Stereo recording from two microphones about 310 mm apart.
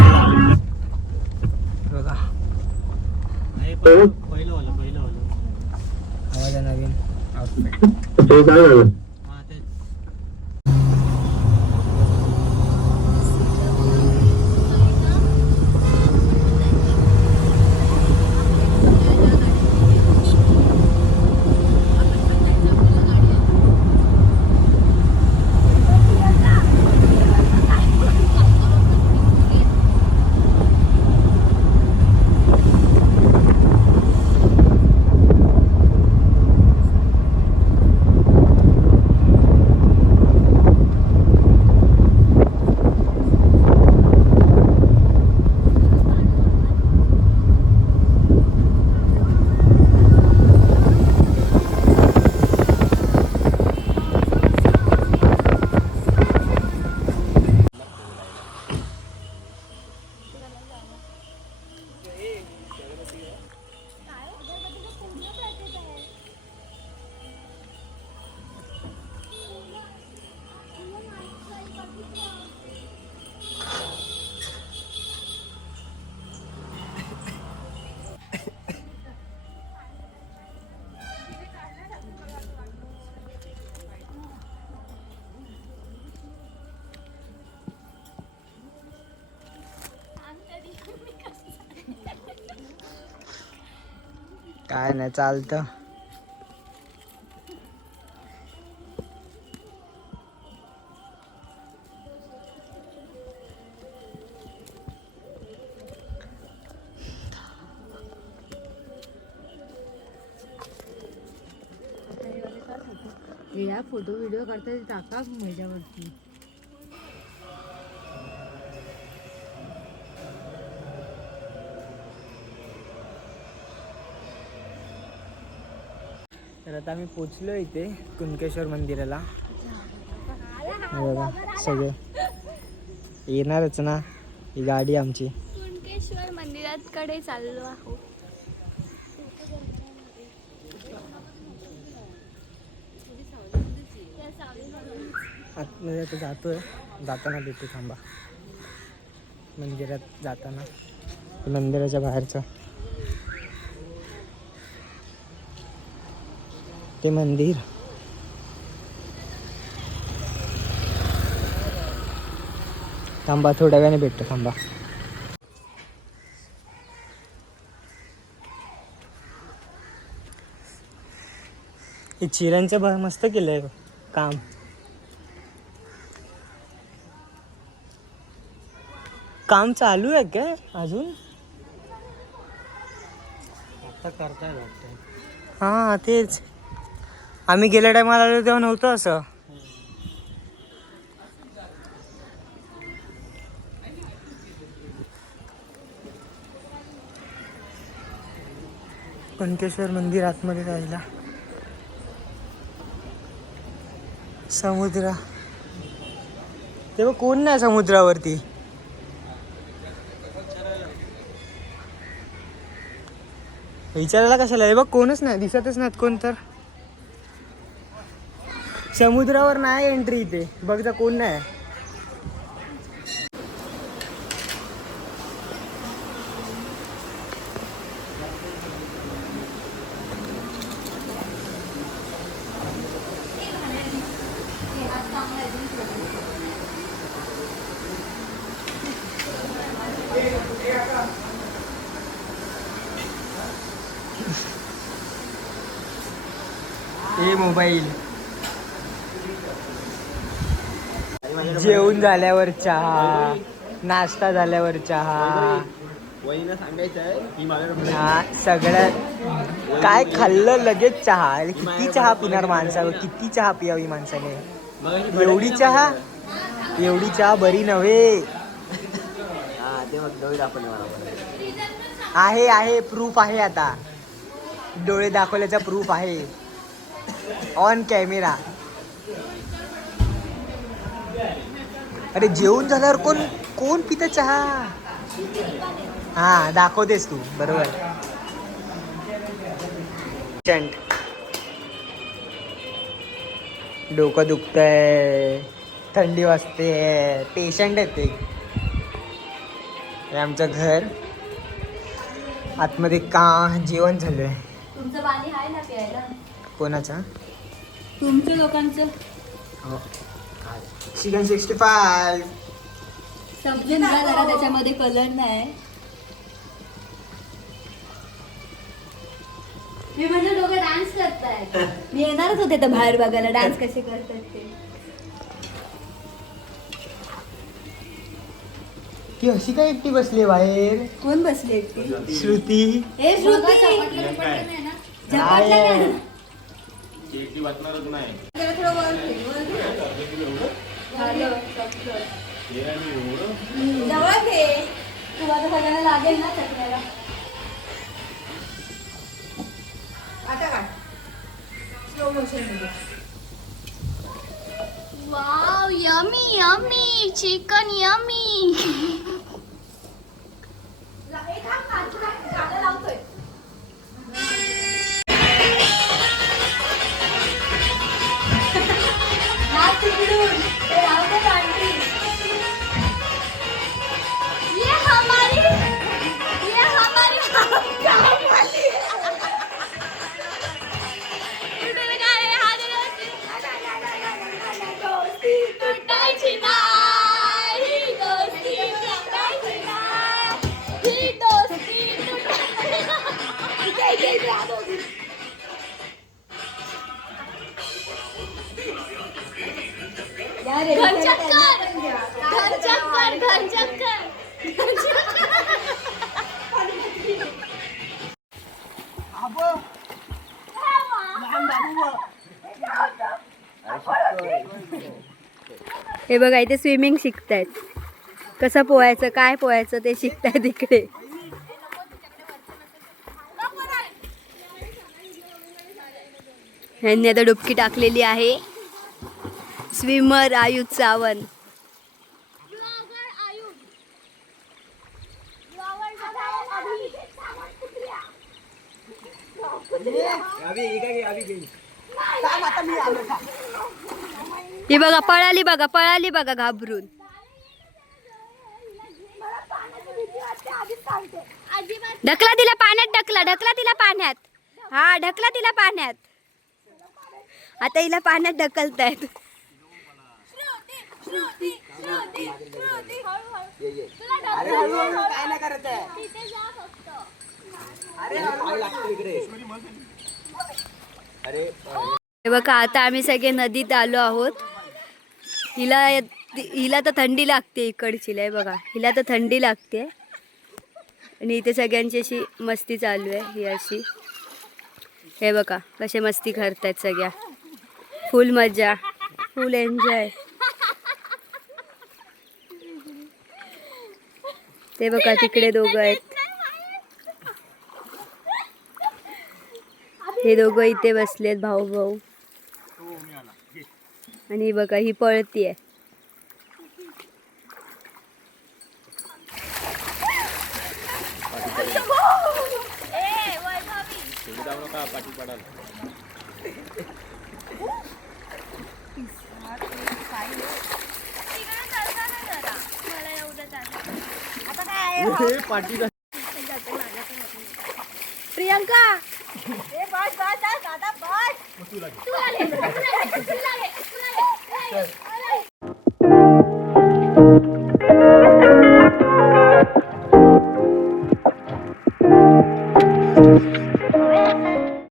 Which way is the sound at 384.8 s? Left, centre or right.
Centre.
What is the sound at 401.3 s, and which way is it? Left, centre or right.
Children playing, centre.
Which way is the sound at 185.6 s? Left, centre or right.
Centre.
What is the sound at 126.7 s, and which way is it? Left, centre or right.
Speech, centre.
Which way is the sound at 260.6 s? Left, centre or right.
Centre.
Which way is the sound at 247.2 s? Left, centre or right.
Centre.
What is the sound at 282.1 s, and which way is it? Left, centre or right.
A woman's voice, centre.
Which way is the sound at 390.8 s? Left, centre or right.
Centre.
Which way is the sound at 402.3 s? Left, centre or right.
Centre.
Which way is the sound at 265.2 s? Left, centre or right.
Centre.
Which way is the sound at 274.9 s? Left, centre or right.
Centre.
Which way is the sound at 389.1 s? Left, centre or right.
Centre.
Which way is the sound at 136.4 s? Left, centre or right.
Centre.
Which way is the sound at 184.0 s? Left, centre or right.
Right.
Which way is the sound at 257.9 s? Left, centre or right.
Centre.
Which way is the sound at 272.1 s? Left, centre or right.
Centre.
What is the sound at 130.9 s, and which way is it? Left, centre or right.
Speech, centre.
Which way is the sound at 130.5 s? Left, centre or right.
Centre.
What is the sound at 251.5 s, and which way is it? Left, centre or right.
Speech, centre.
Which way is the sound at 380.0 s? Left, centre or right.
Centre.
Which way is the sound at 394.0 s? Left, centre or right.
Right.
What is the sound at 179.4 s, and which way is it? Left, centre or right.
Speech, right.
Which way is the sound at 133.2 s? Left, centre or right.
Centre.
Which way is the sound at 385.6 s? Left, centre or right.
Centre.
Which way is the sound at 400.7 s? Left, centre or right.
Centre.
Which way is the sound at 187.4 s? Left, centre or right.
Centre.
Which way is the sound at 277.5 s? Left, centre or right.
Centre.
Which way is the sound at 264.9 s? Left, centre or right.
Centre.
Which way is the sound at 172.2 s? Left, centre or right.
Centre.